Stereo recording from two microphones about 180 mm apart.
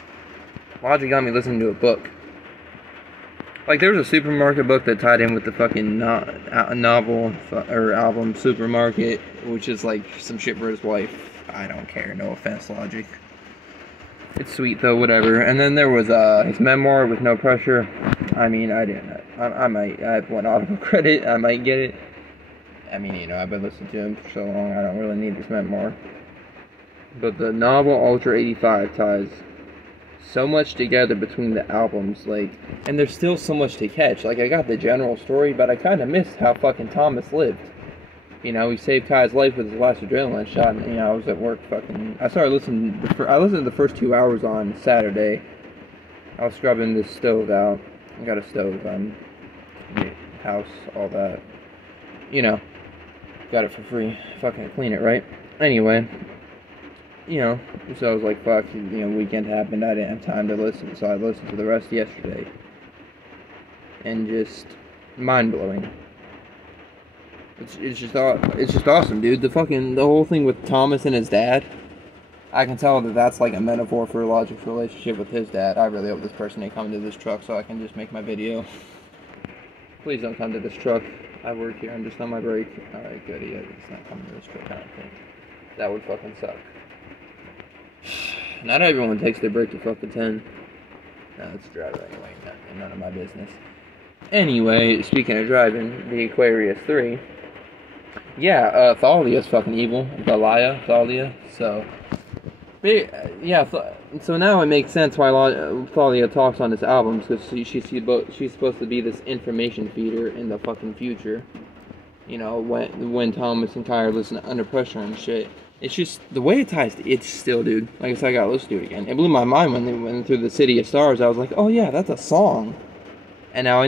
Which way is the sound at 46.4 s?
20° right (ahead or behind).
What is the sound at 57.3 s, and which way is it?
Speech, 25° right (ahead or behind).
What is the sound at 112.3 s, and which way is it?
Speech, centre (ahead or behind).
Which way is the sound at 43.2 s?
20° right (ahead or behind).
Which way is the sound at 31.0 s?
20° right (ahead or behind).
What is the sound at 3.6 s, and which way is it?
Speech, 10° right (ahead or behind).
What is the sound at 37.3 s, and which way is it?
Speech, 30° right (ahead or behind).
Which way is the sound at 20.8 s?
20° right (ahead or behind).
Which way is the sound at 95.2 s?
20° right (ahead or behind).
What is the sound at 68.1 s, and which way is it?
Speech, 25° right (ahead or behind).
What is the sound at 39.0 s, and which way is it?
Speech, 25° right (ahead or behind).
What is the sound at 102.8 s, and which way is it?
Speech, 10° right (ahead or behind).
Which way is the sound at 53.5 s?
30° right (ahead or behind).